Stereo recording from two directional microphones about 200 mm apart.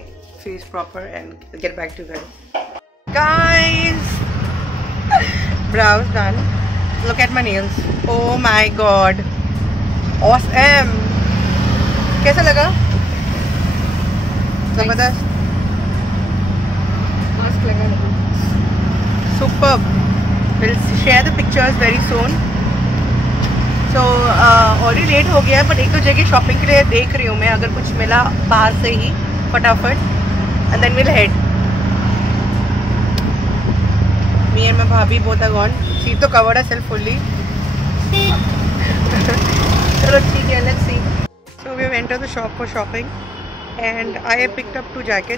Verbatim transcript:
face proper and get back to bed. Guys, brows done. Look at my nails. Oh my god, awesome. कैसा लगा? जबरदस्त. मस्त लगा. Superb. We'll share the pictures very soon. So already late हो गया है, but एक दो जगह शॉपिंग के लिए देख रही हूँ मैं, अगर कुछ मिला बाहर से ही फटाफट. And then we'll head. Me and my bhabhi both are gone. She तो covered herself fully. चलो ठीक है, let's see. So we went to the shop for shopping, and I picked up two jackets.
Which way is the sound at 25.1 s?
5° right (ahead or behind).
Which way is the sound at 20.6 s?
10° right (ahead or behind).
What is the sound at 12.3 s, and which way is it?
Speech, centre (ahead or behind).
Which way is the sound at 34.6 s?
30° right (ahead or behind).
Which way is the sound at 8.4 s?
Centre (ahead or behind).